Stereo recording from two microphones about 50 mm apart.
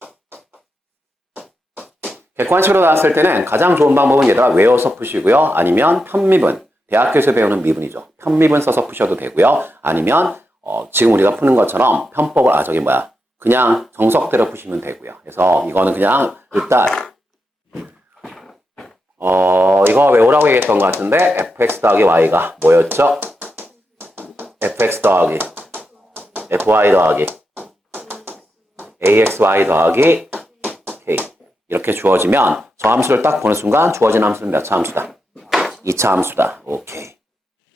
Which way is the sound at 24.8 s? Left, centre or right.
Right.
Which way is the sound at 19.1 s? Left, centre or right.
Right.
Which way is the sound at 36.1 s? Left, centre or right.
Right.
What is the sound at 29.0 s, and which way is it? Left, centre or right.
Speech, right.